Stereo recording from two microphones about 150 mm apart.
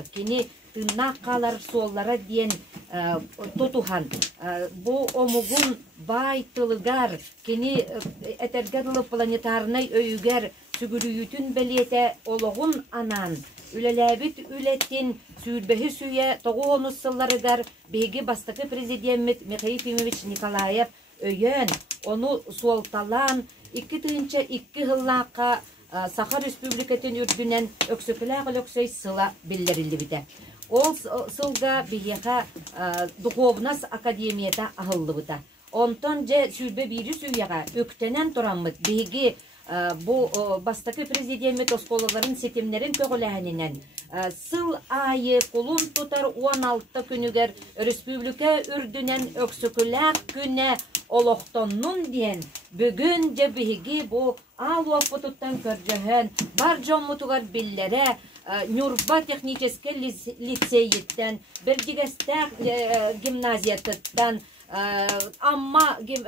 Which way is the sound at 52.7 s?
25° right (ahead or behind).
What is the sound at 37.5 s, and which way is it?
Speech, 30° right (ahead or behind).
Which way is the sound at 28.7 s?
25° right (ahead or behind).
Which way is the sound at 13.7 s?
30° right (ahead or behind).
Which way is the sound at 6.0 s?
25° right (ahead or behind).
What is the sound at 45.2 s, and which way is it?
Speech, 25° right (ahead or behind).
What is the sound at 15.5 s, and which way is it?
Speech, 30° right (ahead or behind).